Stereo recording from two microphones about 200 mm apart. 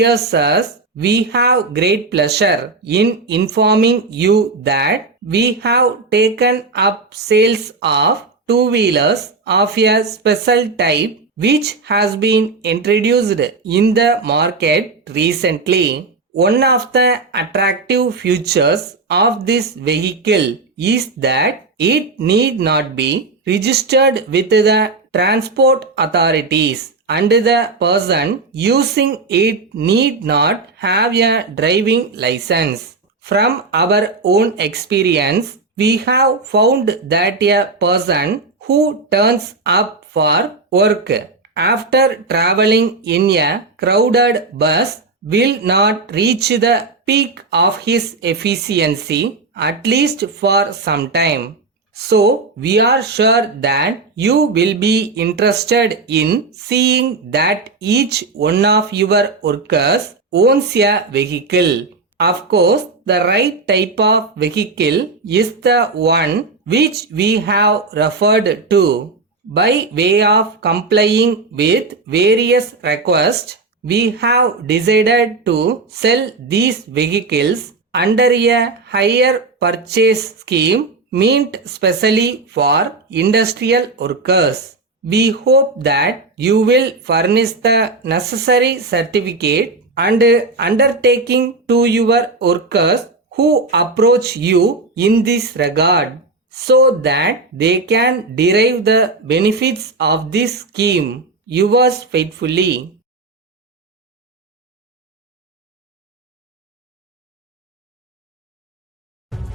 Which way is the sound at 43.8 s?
55° right (ahead or behind).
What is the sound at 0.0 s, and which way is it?
Speech, 55° right (ahead or behind).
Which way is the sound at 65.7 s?
55° right (ahead or behind).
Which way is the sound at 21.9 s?
55° right (ahead or behind).